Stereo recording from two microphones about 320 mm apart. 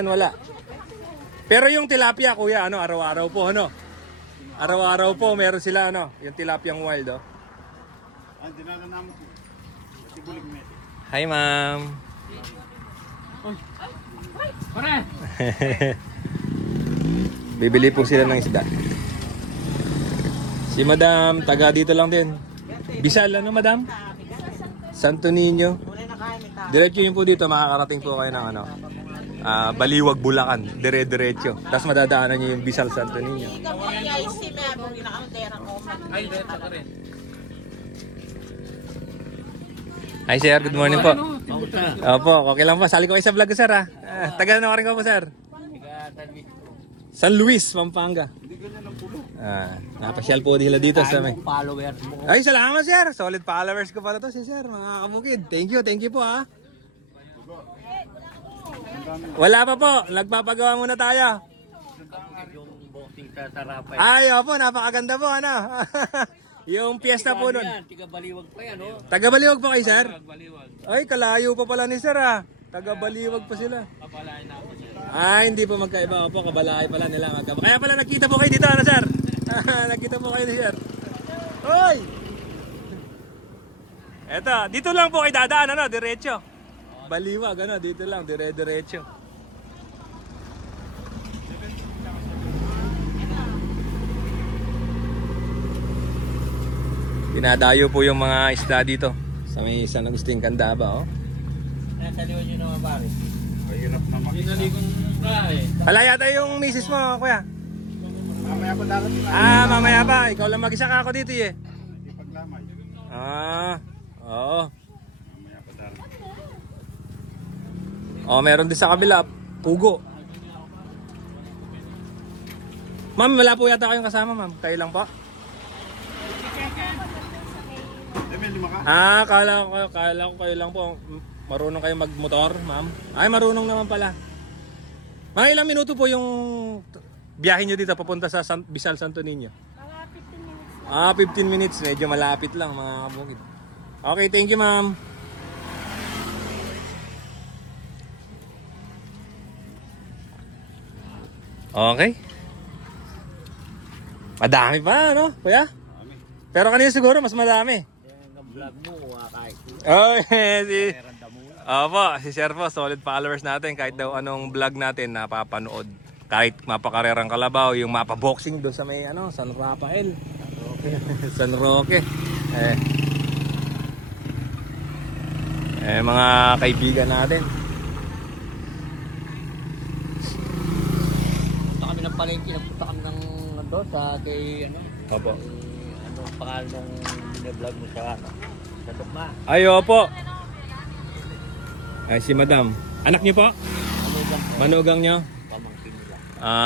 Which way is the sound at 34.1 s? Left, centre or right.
Centre.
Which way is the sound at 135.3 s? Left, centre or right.
Centre.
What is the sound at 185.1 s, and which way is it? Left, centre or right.
Speech, right.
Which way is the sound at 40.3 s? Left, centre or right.
Centre.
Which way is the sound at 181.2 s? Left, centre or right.
Right.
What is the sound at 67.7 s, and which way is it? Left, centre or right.
Speech, centre.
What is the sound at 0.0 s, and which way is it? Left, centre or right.
Speech, centre.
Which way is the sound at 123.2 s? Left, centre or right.
Centre.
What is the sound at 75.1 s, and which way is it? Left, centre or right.
Speech, centre.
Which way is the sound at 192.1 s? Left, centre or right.
Right.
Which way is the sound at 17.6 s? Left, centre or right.
Centre.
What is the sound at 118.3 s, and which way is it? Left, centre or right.
Speech, centre.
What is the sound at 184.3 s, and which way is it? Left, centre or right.
Speech, centre.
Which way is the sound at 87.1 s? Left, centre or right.
Centre.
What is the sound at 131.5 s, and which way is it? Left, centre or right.
Speech, centre.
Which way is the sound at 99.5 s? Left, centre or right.
Centre.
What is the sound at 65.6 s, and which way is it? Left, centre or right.
Speech, centre.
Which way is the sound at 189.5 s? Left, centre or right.
Centre.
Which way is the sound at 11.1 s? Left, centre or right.
Centre.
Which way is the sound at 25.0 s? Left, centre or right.
Centre.